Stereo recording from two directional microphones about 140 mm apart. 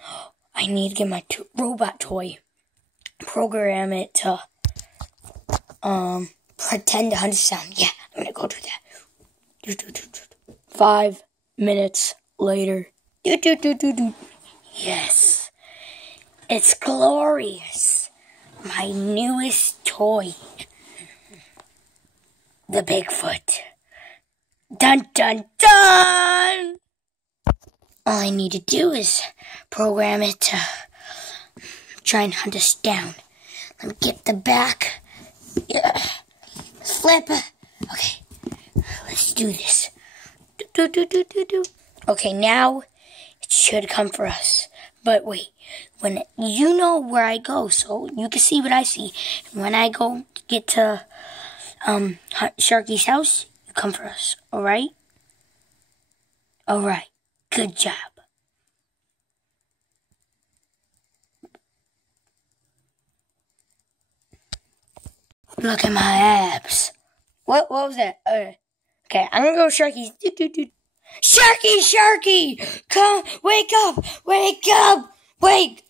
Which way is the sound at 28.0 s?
Centre (ahead or behind).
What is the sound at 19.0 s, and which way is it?
Speech, 5° left (ahead or behind).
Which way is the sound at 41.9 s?
Centre (ahead or behind).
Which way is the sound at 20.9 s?
5° left (ahead or behind).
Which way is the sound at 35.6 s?
40° left (ahead or behind).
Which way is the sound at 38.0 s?
20° left (ahead or behind).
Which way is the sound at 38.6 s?
10° left (ahead or behind).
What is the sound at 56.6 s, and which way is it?
Speech, 5° left (ahead or behind).